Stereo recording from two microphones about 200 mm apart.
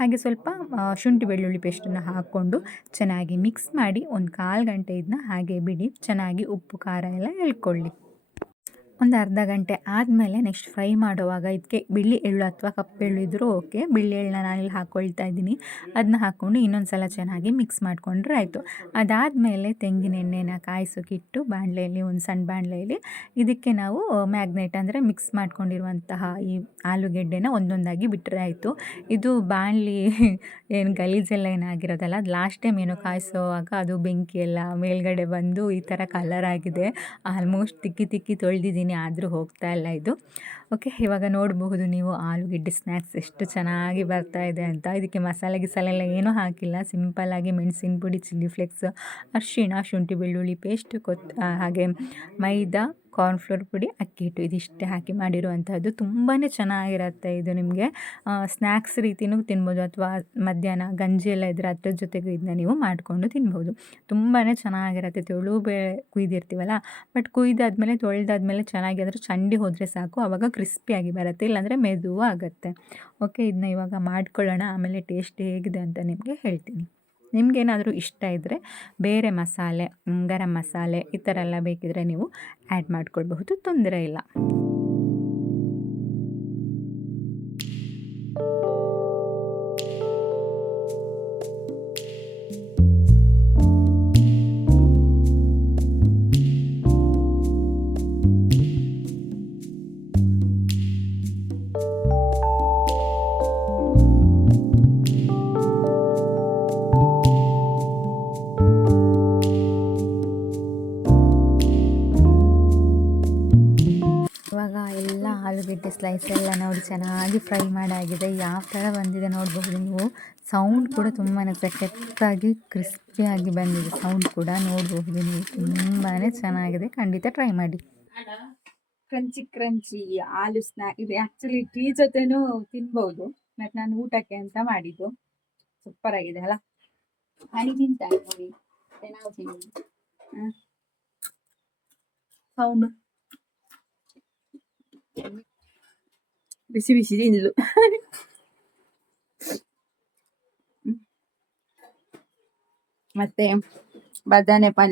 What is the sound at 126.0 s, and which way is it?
A woman's voice, 15° left (ahead or behind).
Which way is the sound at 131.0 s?
10° left (ahead or behind).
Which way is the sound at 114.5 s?
25° left (ahead or behind).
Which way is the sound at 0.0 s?
10° left (ahead or behind).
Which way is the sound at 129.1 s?
15° left (ahead or behind).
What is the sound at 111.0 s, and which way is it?
Music, centre (ahead or behind).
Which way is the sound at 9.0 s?
10° left (ahead or behind).